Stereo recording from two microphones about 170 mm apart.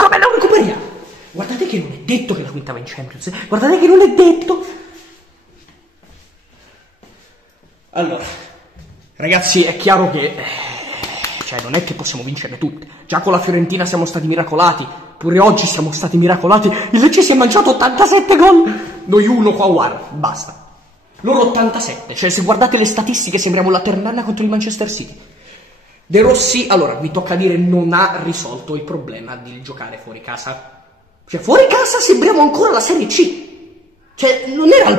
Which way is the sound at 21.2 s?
60° right (ahead or behind).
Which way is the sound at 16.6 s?
40° right (ahead or behind).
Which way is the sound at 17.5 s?
20° right (ahead or behind).